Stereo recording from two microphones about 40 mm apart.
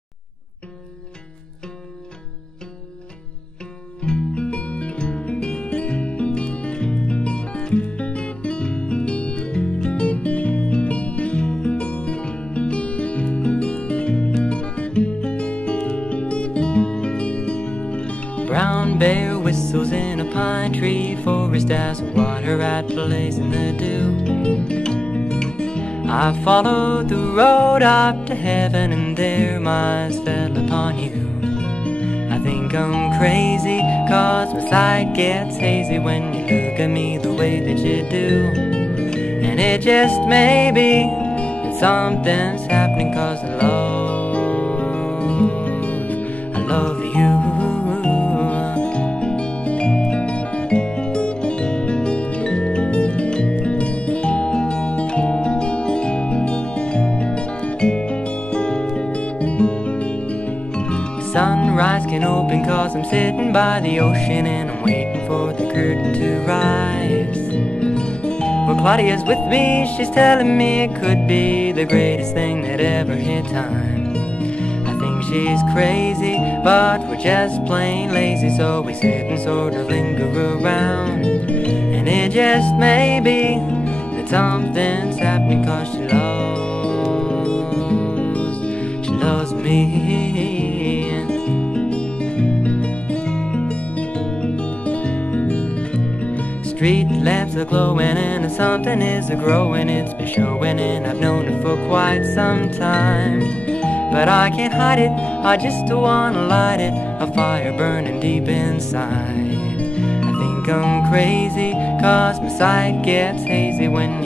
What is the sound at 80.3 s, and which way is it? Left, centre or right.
Music, left.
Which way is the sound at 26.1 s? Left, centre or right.
Left.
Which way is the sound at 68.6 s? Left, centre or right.
Left.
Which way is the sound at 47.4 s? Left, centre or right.
Left.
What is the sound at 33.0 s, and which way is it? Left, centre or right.
Music, left.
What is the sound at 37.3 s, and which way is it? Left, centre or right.
Music, left.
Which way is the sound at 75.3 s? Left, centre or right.
Left.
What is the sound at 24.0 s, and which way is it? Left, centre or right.
Music, left.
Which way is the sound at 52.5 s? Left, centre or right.
Left.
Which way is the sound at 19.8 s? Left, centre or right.
Left.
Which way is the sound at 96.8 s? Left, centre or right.
Left.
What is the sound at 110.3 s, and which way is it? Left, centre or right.
Music, left.